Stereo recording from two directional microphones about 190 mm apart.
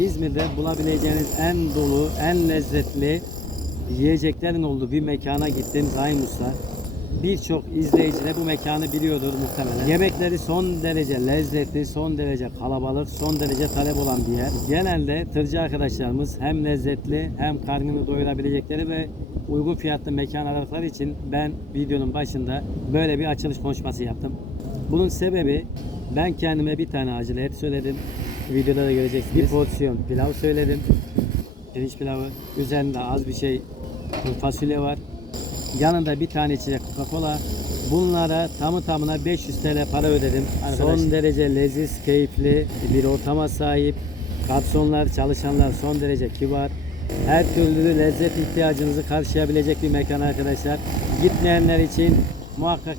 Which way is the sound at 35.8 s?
15° right (ahead or behind).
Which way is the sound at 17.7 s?
15° right (ahead or behind).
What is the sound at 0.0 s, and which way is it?
Speech, 15° right (ahead or behind).